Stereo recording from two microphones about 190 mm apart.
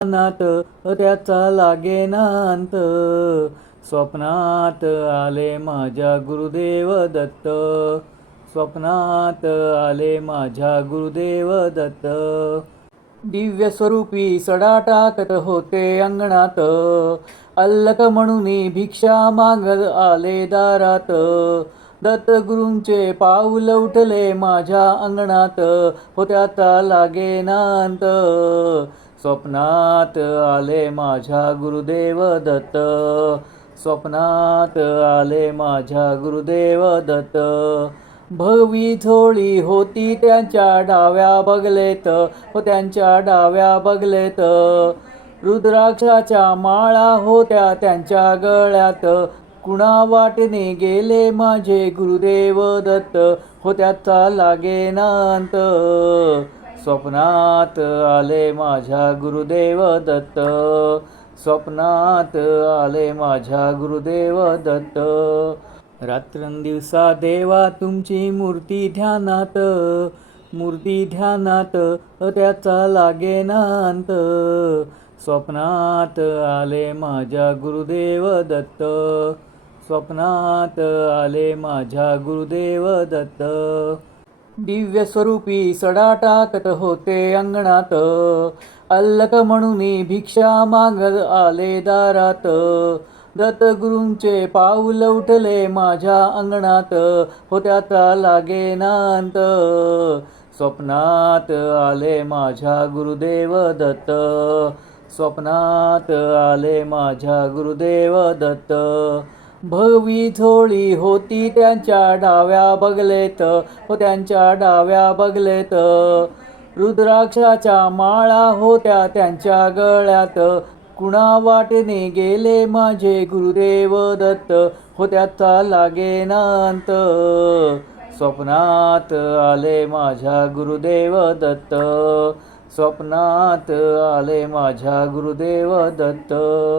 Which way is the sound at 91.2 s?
25° right (ahead or behind).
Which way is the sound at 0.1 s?
35° right (ahead or behind).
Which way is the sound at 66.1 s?
35° right (ahead or behind).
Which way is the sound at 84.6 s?
25° right (ahead or behind).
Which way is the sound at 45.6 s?
25° right (ahead or behind).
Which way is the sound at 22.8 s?
25° right (ahead or behind).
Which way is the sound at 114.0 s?
25° right (ahead or behind).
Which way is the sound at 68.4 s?
35° right (ahead or behind).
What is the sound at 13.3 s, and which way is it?
Speech, 25° right (ahead or behind).